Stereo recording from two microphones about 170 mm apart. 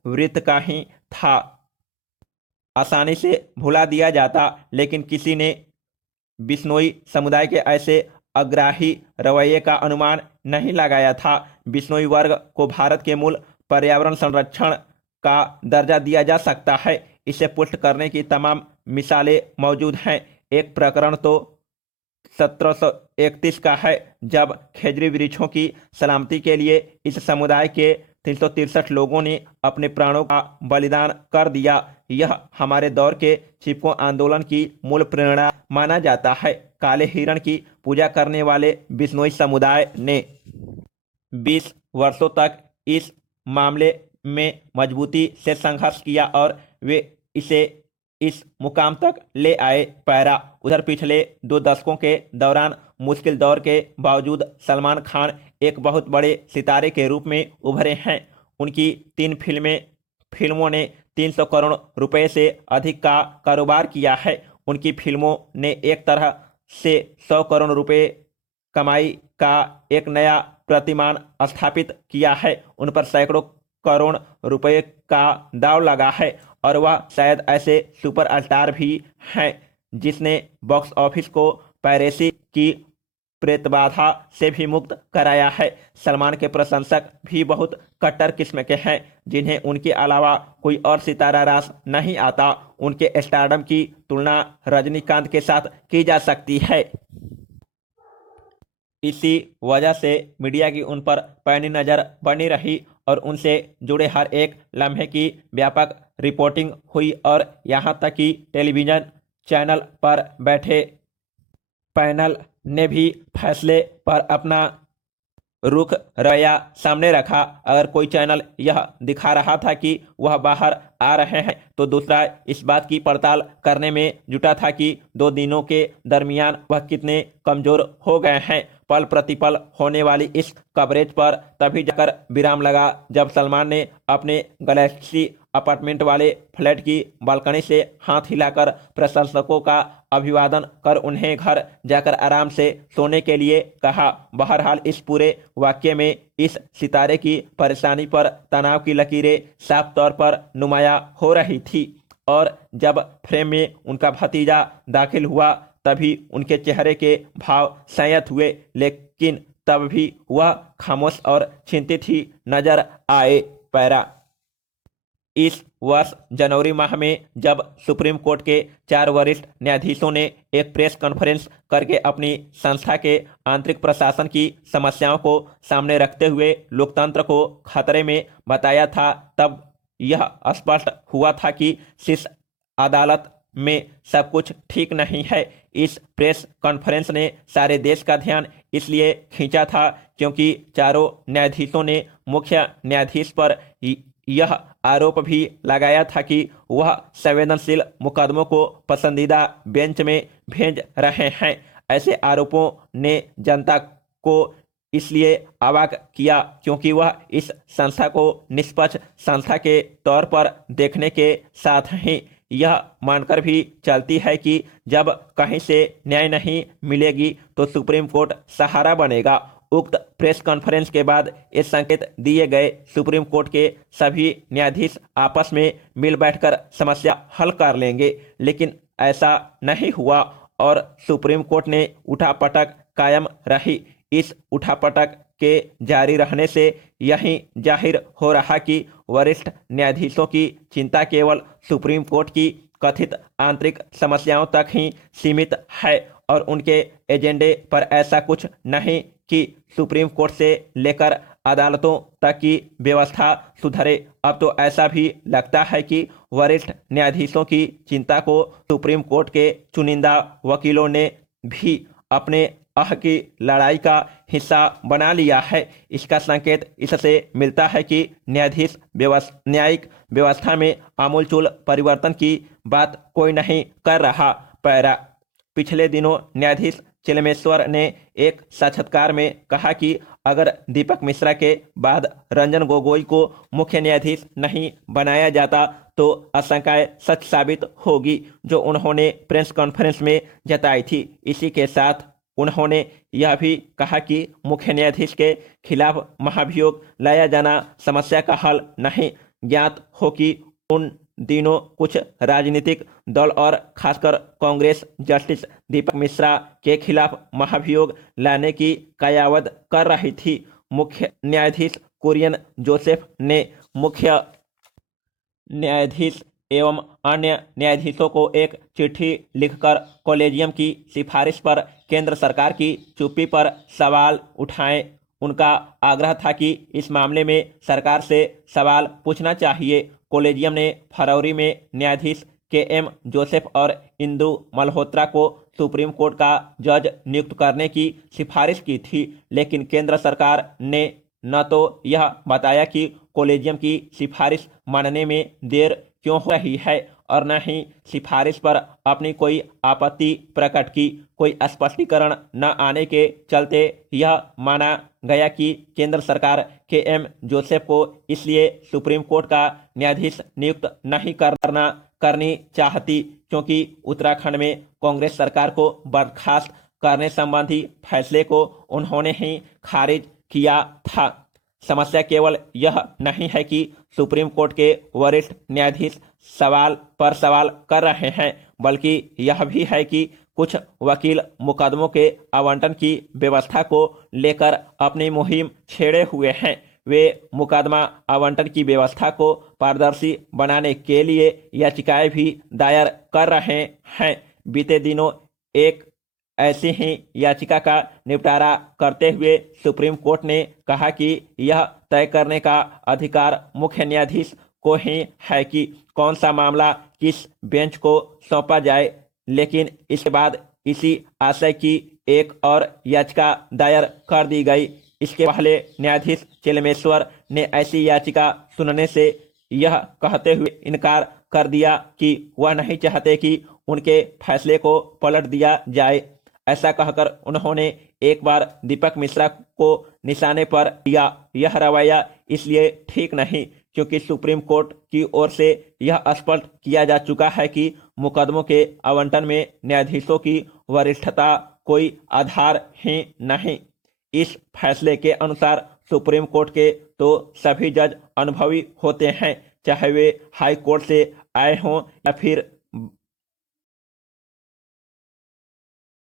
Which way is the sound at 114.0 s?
50° right (ahead or behind).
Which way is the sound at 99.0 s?
50° right (ahead or behind).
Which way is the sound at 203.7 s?
55° right (ahead or behind).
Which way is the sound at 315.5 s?
40° right (ahead or behind).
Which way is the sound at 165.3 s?
55° right (ahead or behind).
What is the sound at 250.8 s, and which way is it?
Speech, 60° right (ahead or behind).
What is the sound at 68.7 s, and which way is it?
Speech, 55° right (ahead or behind).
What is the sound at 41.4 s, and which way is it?
Speech, 50° right (ahead or behind).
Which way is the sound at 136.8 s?
55° right (ahead or behind).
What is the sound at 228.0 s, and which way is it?
Speech, 60° right (ahead or behind).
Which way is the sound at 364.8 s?
45° right (ahead or behind).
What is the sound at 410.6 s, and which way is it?
Speech, 50° right (ahead or behind).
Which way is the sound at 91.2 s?
60° right (ahead or behind).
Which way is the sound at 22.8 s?
60° right (ahead or behind).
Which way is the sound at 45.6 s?
50° right (ahead or behind).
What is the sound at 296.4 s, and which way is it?
Speech, 55° right (ahead or behind).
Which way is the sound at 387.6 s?
45° right (ahead or behind).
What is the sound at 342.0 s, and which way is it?
Speech, 45° right (ahead or behind).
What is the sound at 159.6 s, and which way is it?
Speech, 55° right (ahead or behind).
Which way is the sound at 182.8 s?
55° right (ahead or behind).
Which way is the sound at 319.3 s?
45° right (ahead or behind).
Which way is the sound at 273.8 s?
60° right (ahead or behind).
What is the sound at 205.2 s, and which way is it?
Speech, 60° right (ahead or behind).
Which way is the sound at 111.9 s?
55° right (ahead or behind).